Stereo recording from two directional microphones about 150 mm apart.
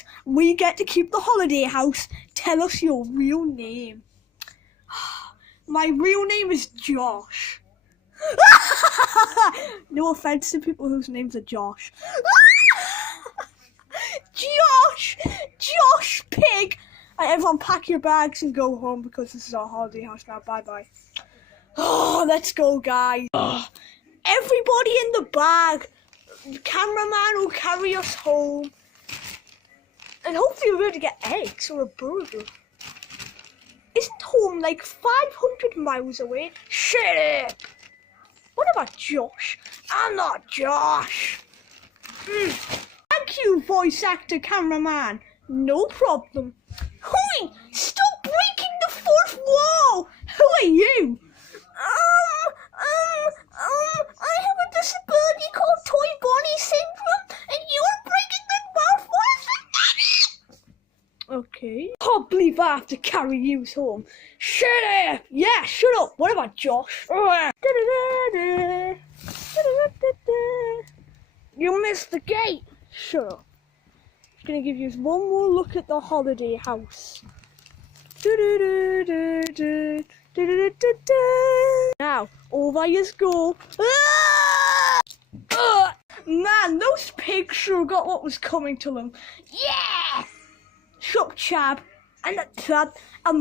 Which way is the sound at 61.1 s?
10° left (ahead or behind).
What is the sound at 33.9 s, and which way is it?
Speech, 5° left (ahead or behind).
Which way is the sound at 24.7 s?
15° left (ahead or behind).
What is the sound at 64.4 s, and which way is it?
Speech, 15° left (ahead or behind).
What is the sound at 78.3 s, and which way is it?
Female singing, 15° left (ahead or behind).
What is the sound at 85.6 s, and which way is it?
Groan, 30° left (ahead or behind).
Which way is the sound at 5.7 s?
30° left (ahead or behind).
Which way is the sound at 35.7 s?
5° left (ahead or behind).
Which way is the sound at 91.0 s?
25° left (ahead or behind).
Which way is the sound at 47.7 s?
25° left (ahead or behind).